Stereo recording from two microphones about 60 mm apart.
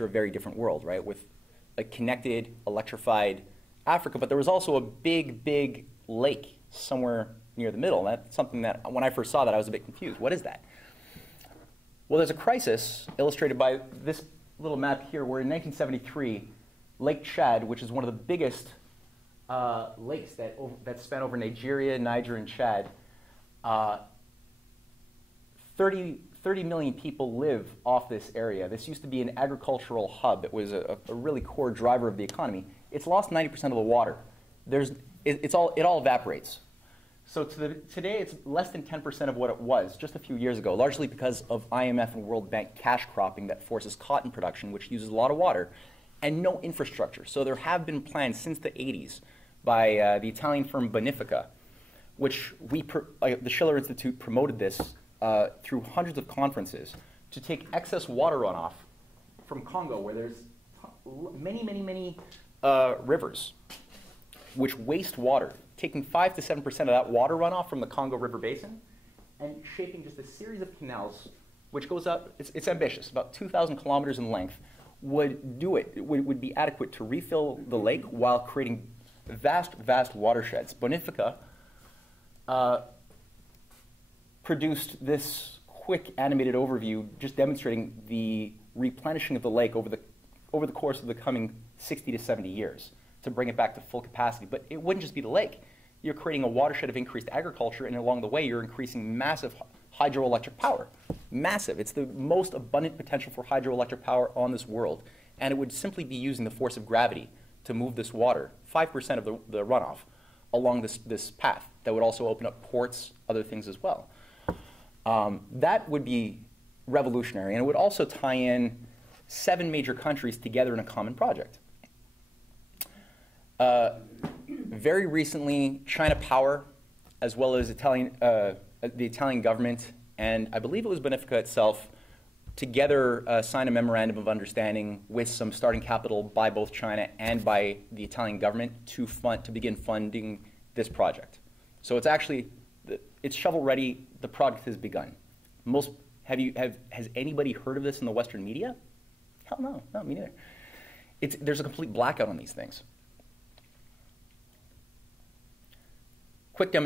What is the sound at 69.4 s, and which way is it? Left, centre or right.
Speech, right.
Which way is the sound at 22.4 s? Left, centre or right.
Centre.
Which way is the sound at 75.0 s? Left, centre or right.
Left.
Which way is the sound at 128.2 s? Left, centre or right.
Left.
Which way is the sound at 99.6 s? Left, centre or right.
Centre.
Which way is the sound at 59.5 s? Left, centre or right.
Right.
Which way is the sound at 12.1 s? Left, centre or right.
Left.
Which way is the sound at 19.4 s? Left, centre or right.
Centre.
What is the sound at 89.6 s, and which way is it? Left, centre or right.
Speech, left.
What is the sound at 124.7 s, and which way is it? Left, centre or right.
Speech, centre.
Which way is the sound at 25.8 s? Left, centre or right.
Centre.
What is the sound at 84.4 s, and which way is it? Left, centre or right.
Speech, left.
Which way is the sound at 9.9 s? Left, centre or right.
Centre.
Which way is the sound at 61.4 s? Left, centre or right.
Right.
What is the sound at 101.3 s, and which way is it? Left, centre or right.
Speech, centre.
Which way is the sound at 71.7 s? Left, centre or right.
Centre.